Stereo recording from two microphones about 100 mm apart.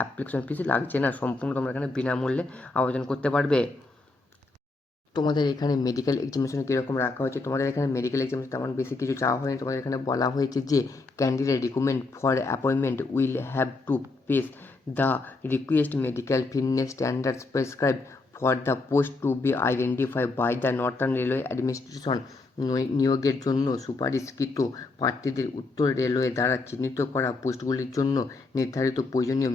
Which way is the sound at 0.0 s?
15° left (ahead or behind).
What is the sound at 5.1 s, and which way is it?
Speech, 45° left (ahead or behind).